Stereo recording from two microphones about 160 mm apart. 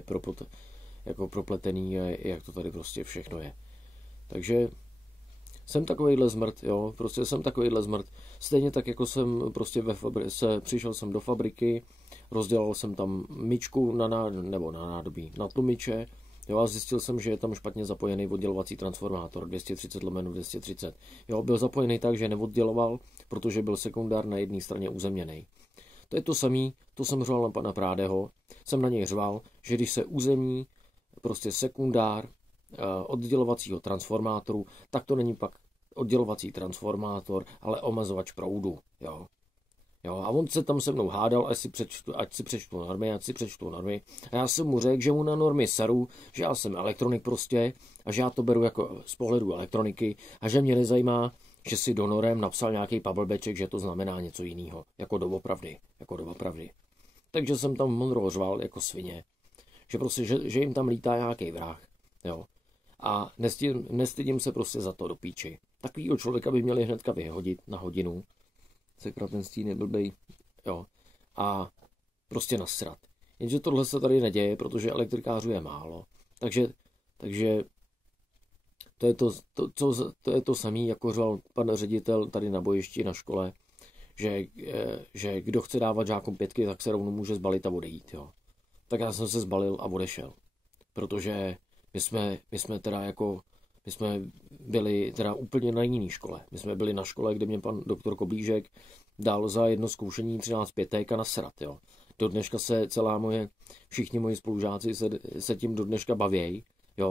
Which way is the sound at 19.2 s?
10° left (ahead or behind).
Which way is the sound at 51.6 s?
10° left (ahead or behind).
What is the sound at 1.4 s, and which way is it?
Speech, 10° left (ahead or behind).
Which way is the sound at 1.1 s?
Centre (ahead or behind).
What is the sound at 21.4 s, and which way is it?
Speech, 10° left (ahead or behind).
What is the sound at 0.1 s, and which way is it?
Speech, 10° left (ahead or behind).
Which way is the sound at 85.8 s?
10° left (ahead or behind).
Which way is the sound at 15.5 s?
10° left (ahead or behind).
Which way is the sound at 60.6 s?
10° left (ahead or behind).